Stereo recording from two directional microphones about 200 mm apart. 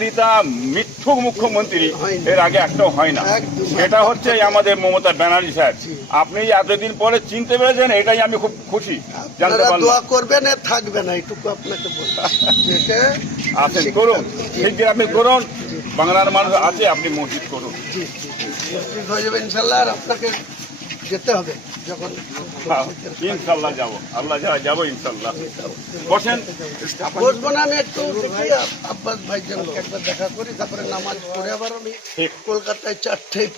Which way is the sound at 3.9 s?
10° right (ahead or behind).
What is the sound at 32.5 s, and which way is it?
A man's voice, 5° left (ahead or behind).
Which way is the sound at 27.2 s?
10° left (ahead or behind).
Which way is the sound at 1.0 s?
5° right (ahead or behind).